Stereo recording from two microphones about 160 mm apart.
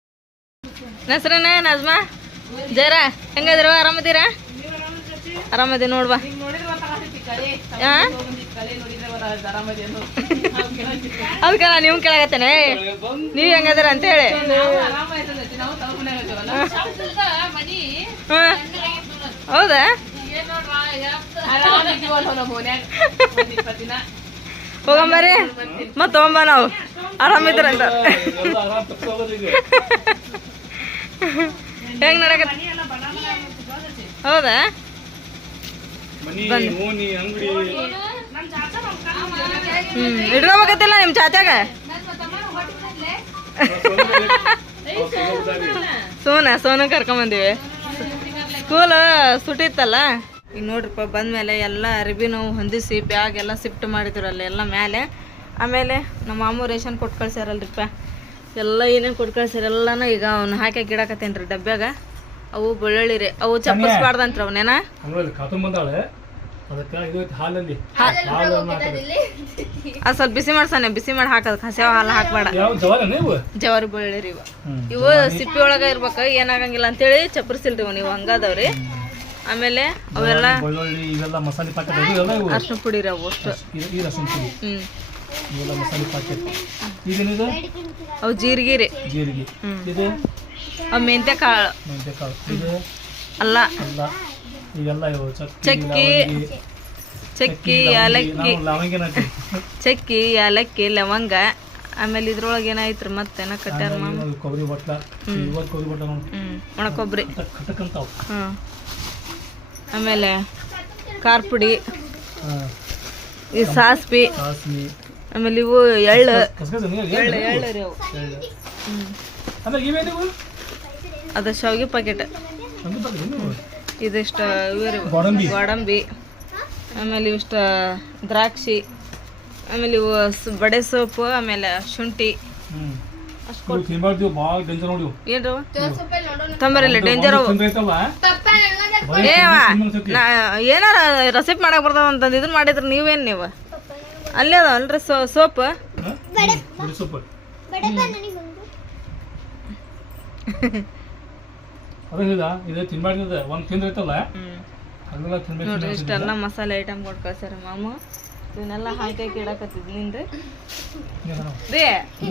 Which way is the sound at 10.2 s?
Centre (ahead or behind).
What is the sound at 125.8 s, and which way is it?
Speech, 25° right (ahead or behind).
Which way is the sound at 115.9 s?
15° right (ahead or behind).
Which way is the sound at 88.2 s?
20° right (ahead or behind).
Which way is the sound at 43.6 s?
15° right (ahead or behind).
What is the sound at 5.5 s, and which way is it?
A woman's voice, 15° right (ahead or behind).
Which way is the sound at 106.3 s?
5° right (ahead or behind).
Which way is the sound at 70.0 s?
15° right (ahead or behind).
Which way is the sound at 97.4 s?
15° right (ahead or behind).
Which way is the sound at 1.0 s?
Centre (ahead or behind).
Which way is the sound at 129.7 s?
40° right (ahead or behind).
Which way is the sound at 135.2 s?
25° right (ahead or behind).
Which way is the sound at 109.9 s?
30° right (ahead or behind).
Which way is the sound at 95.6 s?
15° right (ahead or behind).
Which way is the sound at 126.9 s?
40° right (ahead or behind).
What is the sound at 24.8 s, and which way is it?
Speech, 15° right (ahead or behind).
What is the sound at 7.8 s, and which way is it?
A woman's voice, 10° right (ahead or behind).